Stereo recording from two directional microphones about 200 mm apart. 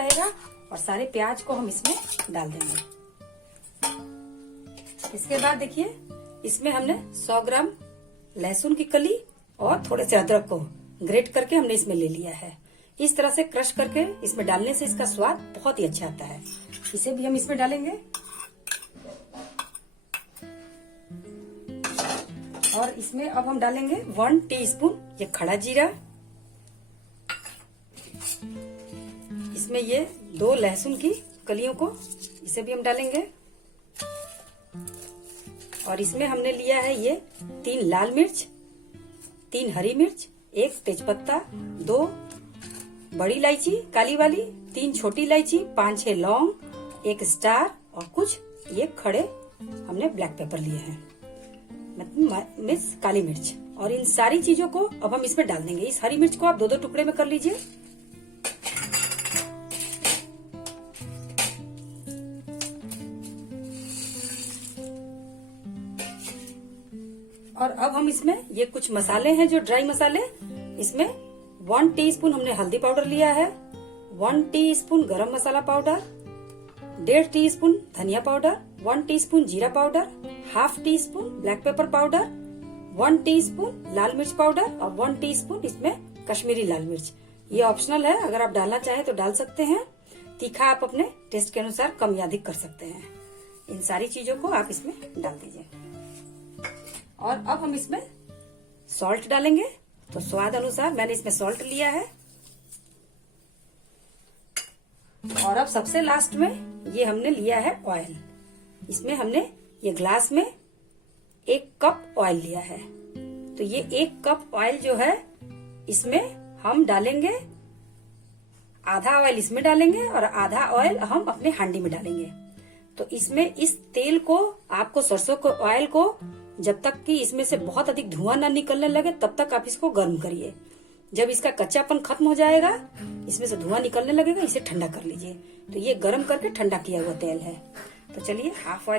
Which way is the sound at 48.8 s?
35° right (ahead or behind).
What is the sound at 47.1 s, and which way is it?
Speech, 30° right (ahead or behind).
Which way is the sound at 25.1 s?
35° right (ahead or behind).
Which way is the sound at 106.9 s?
40° right (ahead or behind).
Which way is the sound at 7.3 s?
40° right (ahead or behind).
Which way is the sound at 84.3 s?
35° right (ahead or behind).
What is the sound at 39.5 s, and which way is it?
A woman's voice, 35° right (ahead or behind).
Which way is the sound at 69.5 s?
35° right (ahead or behind).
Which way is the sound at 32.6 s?
40° right (ahead or behind).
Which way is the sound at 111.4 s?
35° right (ahead or behind).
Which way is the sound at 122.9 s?
40° right (ahead or behind).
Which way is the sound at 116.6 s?
40° right (ahead or behind).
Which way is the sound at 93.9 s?
30° right (ahead or behind).